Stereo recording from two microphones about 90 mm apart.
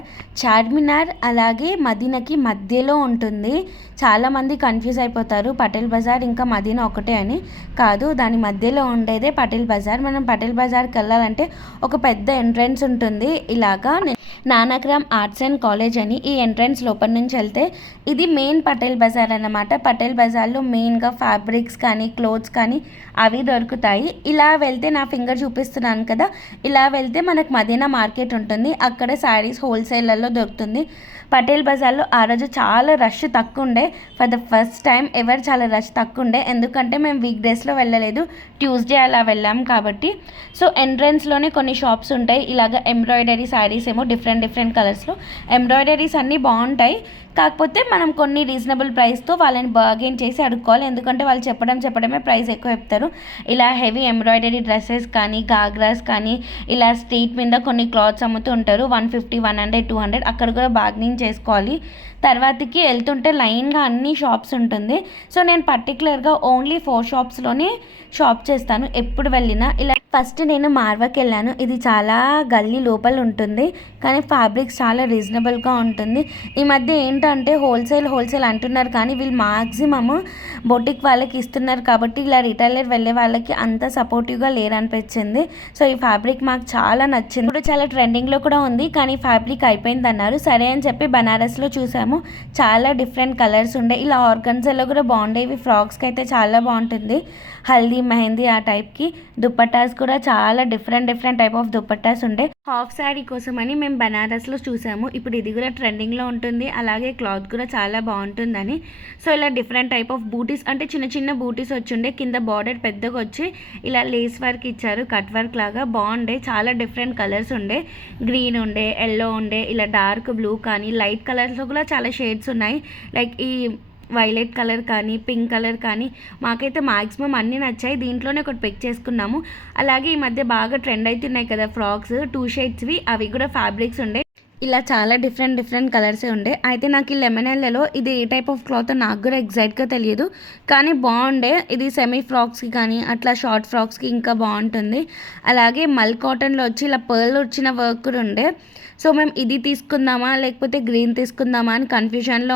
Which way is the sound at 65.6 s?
50° left (ahead or behind).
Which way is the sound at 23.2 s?
20° left (ahead or behind).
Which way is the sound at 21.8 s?
40° left (ahead or behind).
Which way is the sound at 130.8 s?
30° left (ahead or behind).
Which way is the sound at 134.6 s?
40° left (ahead or behind).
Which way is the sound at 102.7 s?
25° left (ahead or behind).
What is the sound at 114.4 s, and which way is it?
A woman's voice, 15° left (ahead or behind).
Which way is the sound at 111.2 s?
10° left (ahead or behind).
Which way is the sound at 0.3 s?
55° left (ahead or behind).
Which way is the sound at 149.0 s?
20° left (ahead or behind).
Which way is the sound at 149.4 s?
30° left (ahead or behind).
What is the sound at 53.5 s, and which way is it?
A woman's voice, 30° left (ahead or behind).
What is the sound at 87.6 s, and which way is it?
A woman's voice, 55° left (ahead or behind).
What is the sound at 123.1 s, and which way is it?
A woman's voice, 15° left (ahead or behind).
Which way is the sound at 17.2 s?
50° left (ahead or behind).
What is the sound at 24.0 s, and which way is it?
A woman's voice, 35° left (ahead or behind).